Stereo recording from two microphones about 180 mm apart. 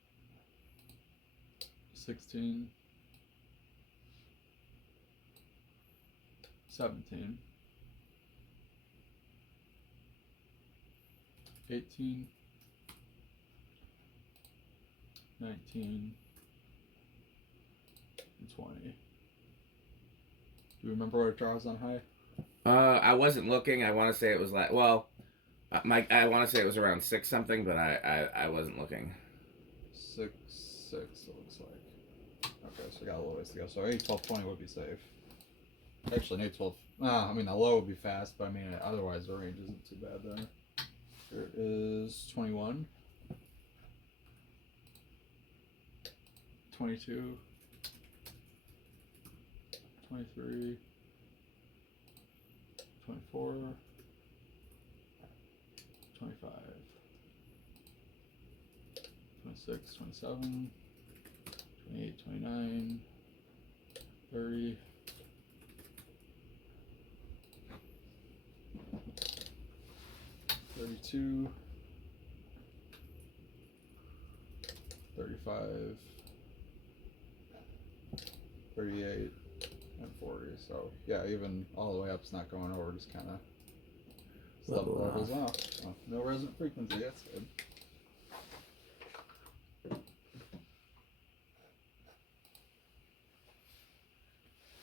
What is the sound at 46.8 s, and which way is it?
Speech, 40° left (ahead or behind).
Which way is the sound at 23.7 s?
55° right (ahead or behind).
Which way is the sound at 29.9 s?
40° left (ahead or behind).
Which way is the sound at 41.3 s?
35° left (ahead or behind).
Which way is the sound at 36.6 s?
45° left (ahead or behind).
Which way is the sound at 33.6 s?
40° left (ahead or behind).